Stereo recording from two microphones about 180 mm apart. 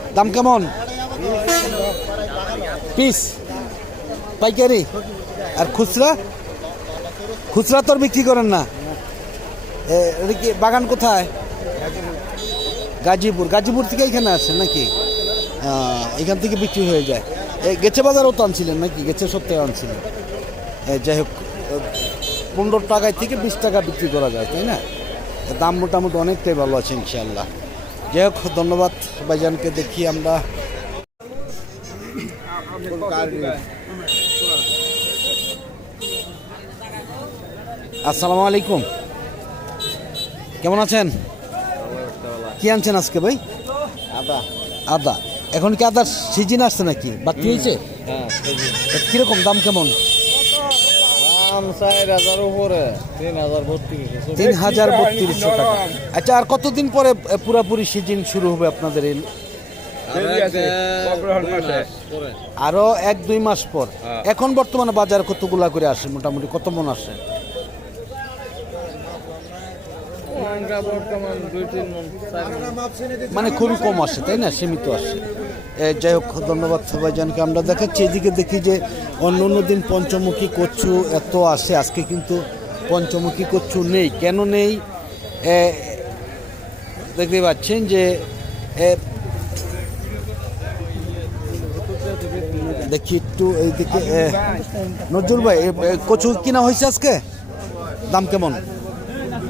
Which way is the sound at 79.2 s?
35° left (ahead or behind).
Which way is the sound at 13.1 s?
10° left (ahead or behind).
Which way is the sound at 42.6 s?
20° left (ahead or behind).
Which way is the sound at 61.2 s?
5° right (ahead or behind).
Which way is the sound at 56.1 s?
5° left (ahead or behind).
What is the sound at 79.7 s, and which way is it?
A man's voice, 40° left (ahead or behind).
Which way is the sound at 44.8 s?
20° left (ahead or behind).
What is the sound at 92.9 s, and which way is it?
Speech, 30° left (ahead or behind).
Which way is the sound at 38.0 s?
10° left (ahead or behind).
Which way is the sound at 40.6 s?
10° left (ahead or behind).